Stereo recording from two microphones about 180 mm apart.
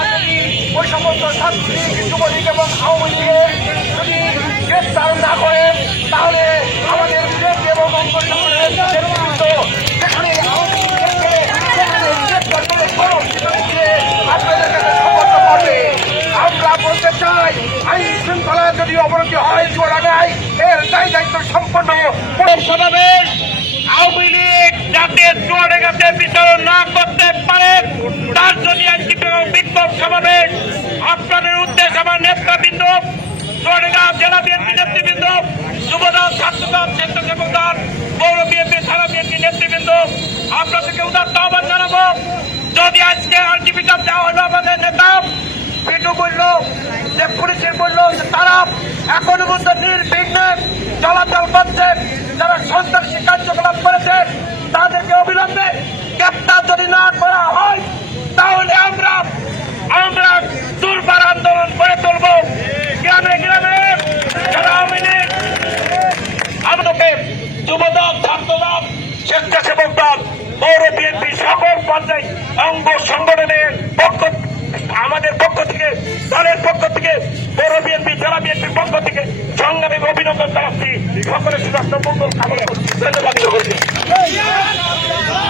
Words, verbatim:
ওই সমস্ত ছাত্রলীগ, যুবলীগ এবং আওয়ামী লীগের যদি গ্রেফতার না করেন তাহলে আমাদের বিরোধী এবং সেখানে আমরা বলতে চাই আইন শৃঙ্খলা যদি অবনতি হয় চোরাগায় এর দায় দায়িত্ব সম্পন্ন সমাবেশ আওয়ামী লীগ যাতে চুয়াডাঙ্গাতে বিতরণ না করতে পারে তার জন্য বিক্ষোভ সমাবেশ আপনাদের উদ্দেশ্যে আমার নেতৃবৃন্দ, চুয়াডাঙ্গা জেলা বিএনপি নেতৃবৃন্দ, যুবদল, ছাত্রদল, স্বেচ্ছাসেবক দল, পৌর বিএনপি, থানা বিএনপি নেতৃবৃন্দ, আপনাদেরকে উদাত্ত আহ্বান জানাবো। যদি আজকে আরজিপিটা দেওয়া হলো আমাদের নেতা পিটু বলল যে পুলিশের বলল যে তারা এখনো পর্যন্ত নির্বিঘ্নে চলাচল করছে, যারা সন্ত্রাসী কার্যকলাপ করেছে তাদেরকে অবিলম্বে গ্রেপ্তার যদি না করা হয় তাহলে আমরা আমরা দুর্বার আন্দোলন করে তুলব। গ্রামে গ্রামে যারা আওয়ামী লীগ, আমাদেরকে যুবদল, ছাত্রদল, স্বেচ্ছাসেবক দল, পৌর বিএনপি সকল পর্যায়ে অঙ্গ সংগঠনের পক্ষ আমাদের পক্ষ থেকে, দলের পক্ষ থেকে, পৌর বিএনপি, জেলা বিএনপির পক্ষ থেকে সংগ্রামী অভিনন্দন জানাচ্ছি। সকলের সুস্বাস্থ্য মঙ্গল কামনা করছি। ধন্যবাদ।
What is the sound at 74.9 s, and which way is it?
Music, 5° left (ahead or behind).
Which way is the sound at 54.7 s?
15° left (ahead or behind).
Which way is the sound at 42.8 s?
5° left (ahead or behind).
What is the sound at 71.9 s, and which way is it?
A man's voice, 15° left (ahead or behind).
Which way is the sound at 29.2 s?
10° left (ahead or behind).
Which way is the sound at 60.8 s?
5° left (ahead or behind).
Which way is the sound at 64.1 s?
50° left (ahead or behind).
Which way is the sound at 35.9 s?
15° left (ahead or behind).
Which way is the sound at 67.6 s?
40° left (ahead or behind).